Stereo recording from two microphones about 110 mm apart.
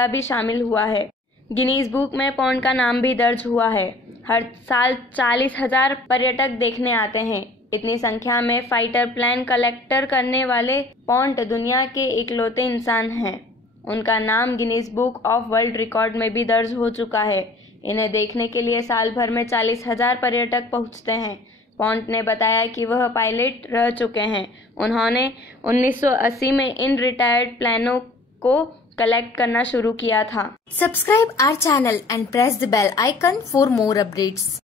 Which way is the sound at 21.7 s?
20° left (ahead or behind).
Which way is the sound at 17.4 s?
25° left (ahead or behind).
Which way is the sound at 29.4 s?
20° left (ahead or behind).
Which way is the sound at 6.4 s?
25° left (ahead or behind).